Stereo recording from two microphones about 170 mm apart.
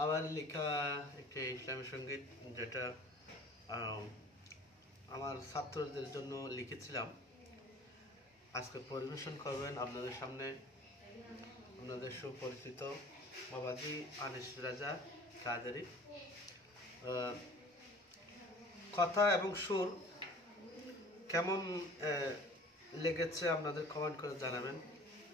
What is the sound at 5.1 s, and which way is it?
Speech, 20° left (ahead or behind).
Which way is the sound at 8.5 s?
15° left (ahead or behind).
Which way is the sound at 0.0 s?
20° left (ahead or behind).